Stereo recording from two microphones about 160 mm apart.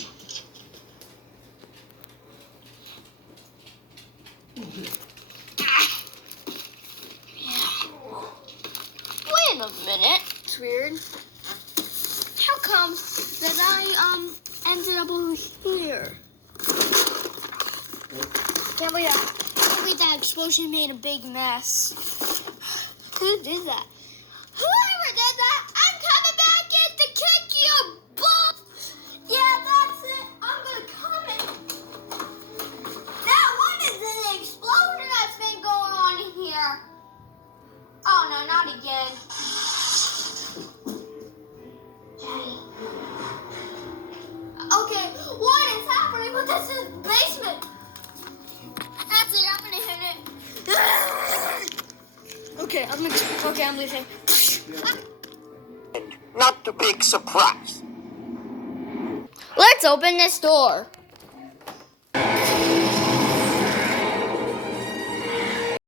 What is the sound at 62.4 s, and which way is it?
Vehicle, 55° left (ahead or behind).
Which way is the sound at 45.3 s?
60° left (ahead or behind).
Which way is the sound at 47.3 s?
60° left (ahead or behind).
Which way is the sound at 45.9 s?
60° left (ahead or behind).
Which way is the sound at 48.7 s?
65° left (ahead or behind).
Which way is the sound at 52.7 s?
50° left (ahead or behind).